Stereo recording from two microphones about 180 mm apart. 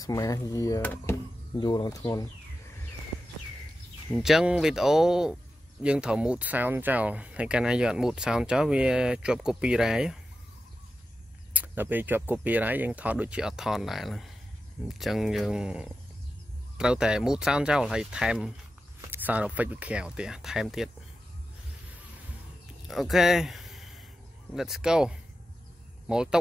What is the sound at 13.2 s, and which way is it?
Speech, 5° right (ahead or behind).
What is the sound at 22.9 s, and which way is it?
Speech, centre (ahead or behind).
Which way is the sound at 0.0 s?
20° left (ahead or behind).